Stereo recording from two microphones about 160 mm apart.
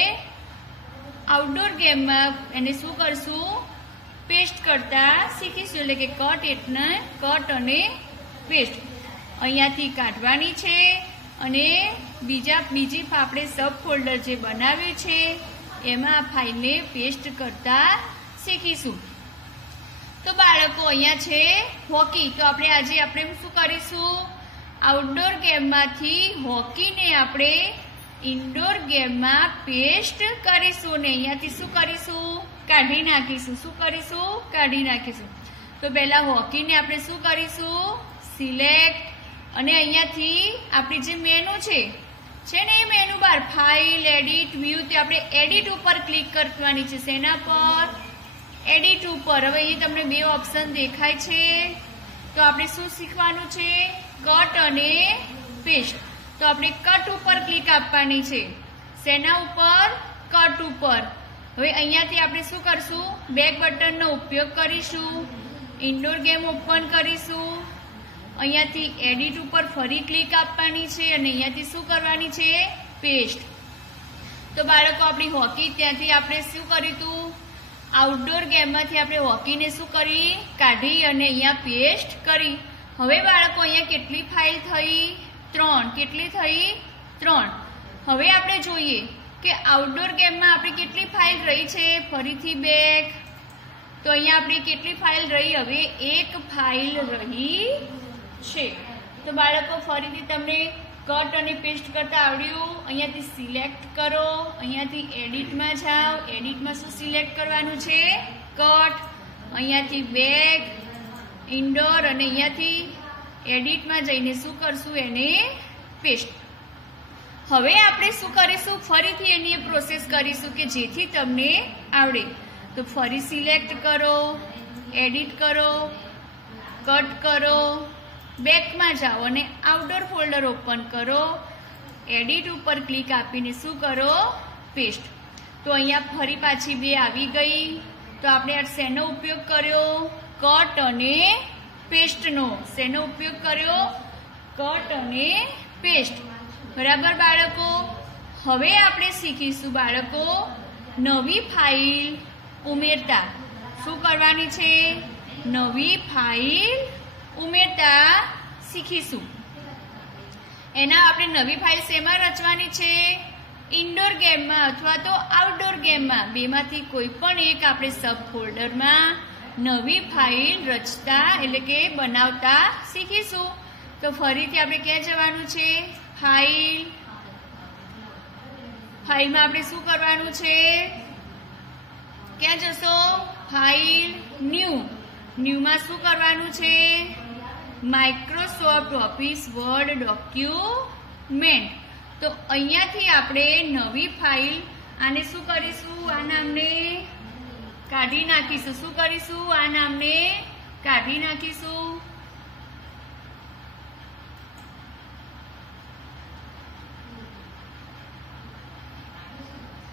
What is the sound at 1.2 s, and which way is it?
A woman's voice, 50° left (ahead or behind).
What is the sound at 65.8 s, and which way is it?
A woman's voice, 50° left (ahead or behind).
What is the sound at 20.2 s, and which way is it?
A woman's voice, 50° left (ahead or behind).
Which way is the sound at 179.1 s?
50° left (ahead or behind).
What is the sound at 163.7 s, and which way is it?
A woman's voice, 50° left (ahead or behind).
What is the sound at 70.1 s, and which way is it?
A woman's voice, 55° left (ahead or behind).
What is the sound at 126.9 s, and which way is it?
A woman's voice, 50° left (ahead or behind).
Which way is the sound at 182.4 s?
55° left (ahead or behind).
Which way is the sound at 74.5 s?
55° left (ahead or behind).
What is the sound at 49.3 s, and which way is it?
A woman's voice, 50° left (ahead or behind).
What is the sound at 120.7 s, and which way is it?
A woman's voice, 45° left (ahead or behind).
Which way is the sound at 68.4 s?
55° left (ahead or behind).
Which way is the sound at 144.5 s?
40° left (ahead or behind).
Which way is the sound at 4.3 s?
50° left (ahead or behind).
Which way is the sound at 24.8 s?
55° left (ahead or behind).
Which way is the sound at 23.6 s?
60° left (ahead or behind).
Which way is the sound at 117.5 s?
55° left (ahead or behind).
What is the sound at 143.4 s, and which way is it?
A woman's voice, 55° left (ahead or behind).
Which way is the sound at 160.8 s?
55° left (ahead or behind).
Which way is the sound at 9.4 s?
50° left (ahead or behind).